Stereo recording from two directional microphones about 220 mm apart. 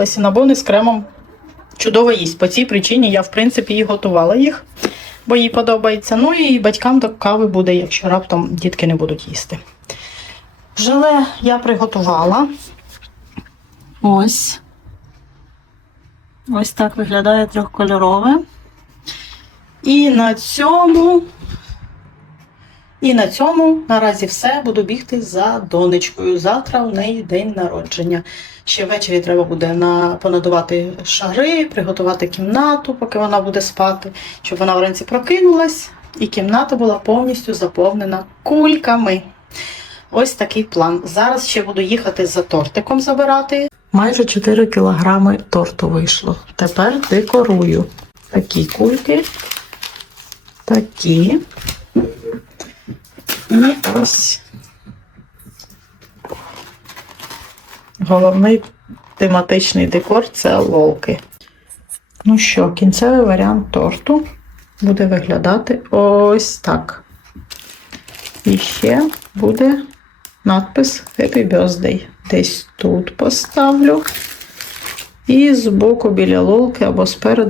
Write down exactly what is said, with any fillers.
Сінабони з кремом чудово їсть. По цій причині я, в принципі, і готувала їх, бо їй подобається. Ну і батькам до кави буде, якщо раптом дітки не будуть їсти. Желе я приготувала. Ось. Ось так виглядає трьохкольорове. І на цьому, і на цьому наразі все. Буду бігти за донечкою. Завтра у неї день народження. Ще ввечері треба буде на, понадувати шари, приготувати кімнату, поки вона буде спати, щоб вона вранці прокинулась і кімната була повністю заповнена кульками. Ось такий план. Зараз ще буду їхати за тортиком забирати. Майже чотири кілограми торту вийшло. Тепер декорую. Такі кульки, такі. І ось головний тематичний декор – це лолки. Ну що, кінцевий варіант торту буде виглядати ось так. І ще буде надпис Happy Birthday. Десь тут поставлю. І збоку біля лолки або спереду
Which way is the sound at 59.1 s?
5° left (ahead or behind).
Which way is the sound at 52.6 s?
15° left (ahead or behind).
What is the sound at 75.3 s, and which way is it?
Speech, 5° left (ahead or behind).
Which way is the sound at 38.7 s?
Centre (ahead or behind).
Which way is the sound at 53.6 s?
10° left (ahead or behind).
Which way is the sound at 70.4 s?
5° left (ahead or behind).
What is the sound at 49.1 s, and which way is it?
Speech, 20° left (ahead or behind).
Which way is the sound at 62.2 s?
Centre (ahead or behind).